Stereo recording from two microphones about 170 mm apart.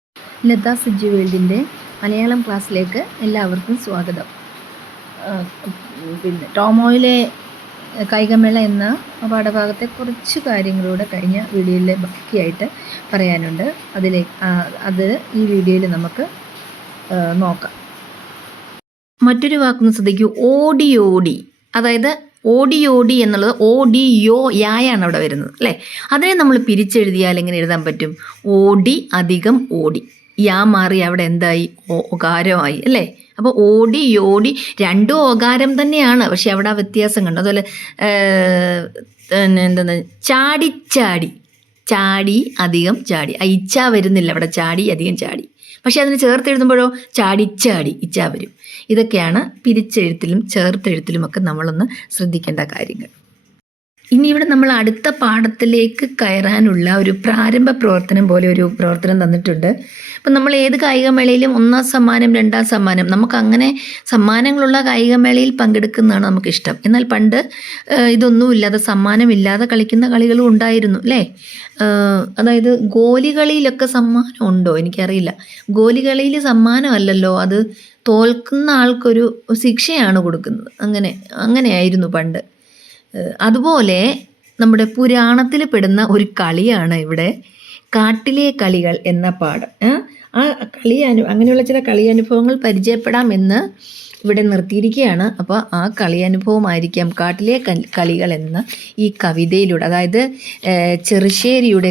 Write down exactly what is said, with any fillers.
ലത സിജു വേൾഡിൻ്റെ മലയാളം ക്ലാസ്സിലേക്ക് എല്ലാവർക്കും സ്വാഗതം. പിന്നെ ടോമോയിലെ കായികമേള എന്ന പാഠഭാഗത്തെ കുറച്ച് കാര്യങ്ങളൂടെ കഴിഞ്ഞ വീഡിയോയിലെ ബാക്കിയായിട്ട് പറയാനുണ്ട്. അതിലെ അത് ഈ വീഡിയോയിൽ നമുക്ക് നോക്കാം. മറ്റൊരു വാക്കൊന്ന് ശ്രദ്ധിക്കൂ, ഓടി ഓടി. അതായത് ഓടി ഓടി എന്നുള്ളത് ഓടിയോ യായാണ് അവിടെ വരുന്നത് അല്ലേ. അതിനെ നമ്മൾ പിരിച്ചെഴുതിയാൽ എങ്ങനെ എഴുതാൻ പറ്റും? ഓടി അധികം ഓടി. യാ മാറി അവിടെ എന്തായി? ഓകാരമായി അല്ലേ. അപ്പോൾ ഓടി ഓടി രണ്ടും ഓകാരം തന്നെയാണ്, പക്ഷെ അവിടെ ആ വ്യത്യാസം കണ്ടു. അതുപോലെ എന്താണ് ചാടിച്ചാടി, ചാടി അധികം ചാടി. ആ ഇച്ച വരുന്നില്ല അവിടെ, ചാടി അധികം ചാടി. പക്ഷെ അതിന് ചേർത്തെഴുതുമ്പോഴോ ചാടിച്ചാടി ഇച്ച വരും. ഇതൊക്കെയാണ് പിരിച്ചെഴുത്തിലും ചേർത്തെഴുത്തിലുമൊക്കെ നമ്മളൊന്ന് ശ്രദ്ധിക്കേണ്ട കാര്യങ്ങൾ. ഇനി ഇവിടെ നമ്മൾ അടുത്ത പാഠത്തിലേക്ക് കയറാനുള്ള ഒരു പ്രാരംഭ പ്രവർത്തനം പോലെ ഒരു പ്രവർത്തനം തന്നിട്ടുണ്ട്. അപ്പം നമ്മൾ ഏത് കായികമേളയിലും ഒന്നാം സമ്മാനം രണ്ടാം സമ്മാനം, നമുക്കങ്ങനെ സമ്മാനങ്ങളുള്ള കായികമേളയിൽ പങ്കെടുക്കുന്നതാണ് നമുക്കിഷ്ടം. എന്നാൽ പണ്ട് ഇതൊന്നുമില്ലാതെ സമ്മാനമില്ലാതെ കളിക്കുന്ന കളികളും ഉണ്ടായിരുന്നു അല്ലേ. അതായത് ഗോലികളിയിലൊക്കെ സമ്മാനം ഉണ്ടോ എനിക്കറിയില്ല. ഗോലികളിയിൽ സമ്മാനമല്ലല്ലോ, അത് തോൽക്കുന്ന ആൾക്കൊരു ശിക്ഷയാണ് കൊടുക്കുന്നത്. അങ്ങനെ അങ്ങനെയായിരുന്നു പണ്ട്. അതുപോലെ നമ്മുടെ പുരാണത്തിൽ പെടുന്ന ഒരു കളിയാണ് ഇവിടെ കാട്ടിലെ കളികൾ എന്ന പാഠം. ആ കളി അനു അങ്ങനെയുള്ള ചില കളി അനുഭവങ്ങൾ പരിചയപ്പെടാമെന്ന് ഇവിടെ നിർത്തിയിരിക്കുകയാണ്. അപ്പോൾ ആ കളി അനുഭവമായിരിക്കാം കാട്ടിലെ കളികൾ എന്ന ഈ കവിതയിലൂടെ, അതായത് ചെറുശ്ശേരിയുടെ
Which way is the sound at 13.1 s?
20° right (ahead or behind).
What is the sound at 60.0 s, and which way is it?
A woman's voice, 10° right (ahead or behind).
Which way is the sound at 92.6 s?
10° right (ahead or behind).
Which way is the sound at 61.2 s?
5° right (ahead or behind).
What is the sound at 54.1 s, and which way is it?
Speech, 10° right (ahead or behind).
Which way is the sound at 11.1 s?
20° right (ahead or behind).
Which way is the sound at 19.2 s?
5° right (ahead or behind).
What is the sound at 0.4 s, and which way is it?
Speech, 15° right (ahead or behind).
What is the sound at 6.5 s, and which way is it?
Speech, 15° right (ahead or behind).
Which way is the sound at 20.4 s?
5° right (ahead or behind).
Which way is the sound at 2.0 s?
15° right (ahead or behind).